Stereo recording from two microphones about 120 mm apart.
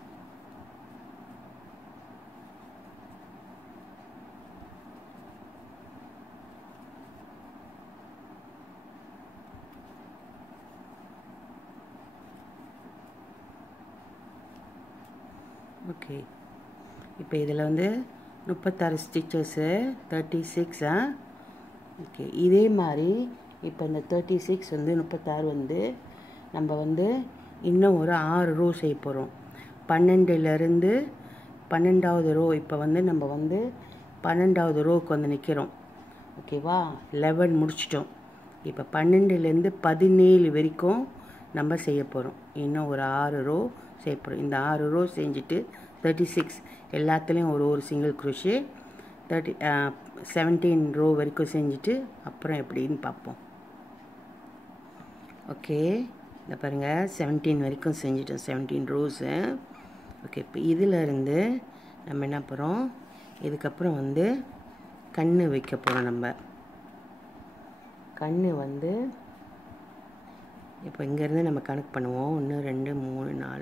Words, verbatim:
Okay, இப்போ இதில் வந்து முப்பத்தாறு ஸ்டிச்சஸ்ஸு தேர்ட்டி சிக்ஸா. ஓகே, இதே மாதிரி இப்போ இந்த தேர்ட்டி சிக்ஸ் வந்து முப்பத்தாறு வந்து நம்ம வந்து இன்னும் ஒரு ஆறு ரோ செய்ய போகிறோம். பன்னெண்டுலேருந்து பன்னெண்டாவது ரோ இப்போ வந்து நம்ம வந்து பன்னெண்டாவது ரோவுக்கு வந்து நிற்கிறோம். ஓகேவா, லெவன் முடிச்சிட்டோம். இப்போ பன்னெண்டுலேருந்து பதினேழு வரைக்கும் நம்ம செய்ய போகிறோம். இன்னும் ஒரு ஆறு ரோ செய்ய போகிறோம். இந்த ஆறு ரோ செஞ்சுட்டு தேர்ட்டி சிக்ஸ் எல்லாத்துலேயும் ஒரு ஒரு single crochet thirty seventeen row வரைக்கும் செஞ்சுட்டு அப்புறம் எப்படின்னு பார்ப்போம். ஓகே, இந்த பாருங்கள் செவன்டீன் வரைக்கும் செஞ்சுட்டோம், செவன்டீன் ரோஸு. ஓகே, இப்போ இதிலேருந்து நம்ம என்ன போகிறோம், இதுக்கப்புறம் வந்து கண் வைக்க போகிறோம். நம்ம கண் வந்து இப்போ இங்கேருந்து நம்ம கணக்கு பண்ணுவோம். ஒன்று ரெண்டு மூணு நாலு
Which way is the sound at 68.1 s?
25° left (ahead or behind).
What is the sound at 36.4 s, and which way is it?
Speech, 30° left (ahead or behind).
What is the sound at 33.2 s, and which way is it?
A woman's voice, 25° left (ahead or behind).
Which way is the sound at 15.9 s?
15° left (ahead or behind).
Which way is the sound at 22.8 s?
30° left (ahead or behind).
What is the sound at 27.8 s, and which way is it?
A woman's voice, 15° left (ahead or behind).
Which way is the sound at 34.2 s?
15° left (ahead or behind).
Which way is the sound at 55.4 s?
Centre (ahead or behind).